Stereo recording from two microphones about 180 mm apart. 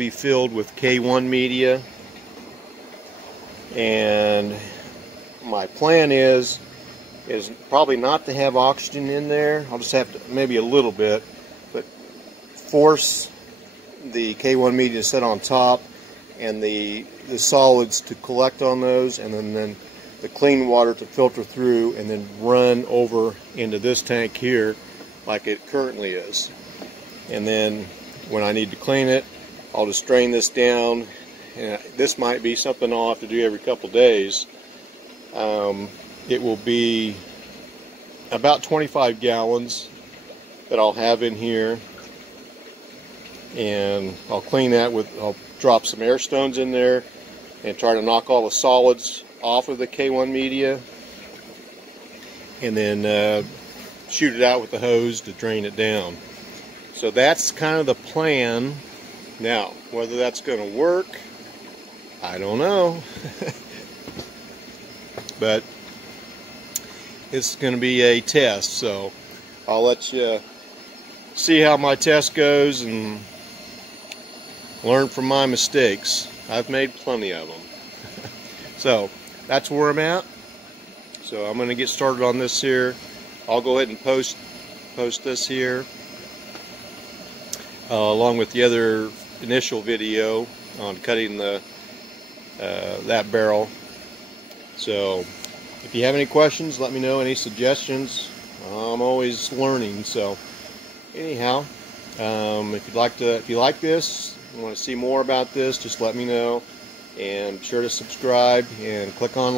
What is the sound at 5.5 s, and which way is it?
Speech, 15° right (ahead or behind).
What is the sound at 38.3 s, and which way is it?
Speech, 5° right (ahead or behind).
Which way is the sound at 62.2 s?
5° right (ahead or behind).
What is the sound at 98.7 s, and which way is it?
Speech, 30° left (ahead or behind).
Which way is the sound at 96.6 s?
25° left (ahead or behind).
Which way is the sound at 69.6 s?
25° right (ahead or behind).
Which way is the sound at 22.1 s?
15° right (ahead or behind).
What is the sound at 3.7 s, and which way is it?
Speech, 10° right (ahead or behind).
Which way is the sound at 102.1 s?
35° left (ahead or behind).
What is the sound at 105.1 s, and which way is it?
Speech, 35° left (ahead or behind).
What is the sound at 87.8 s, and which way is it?
Speech, centre (ahead or behind).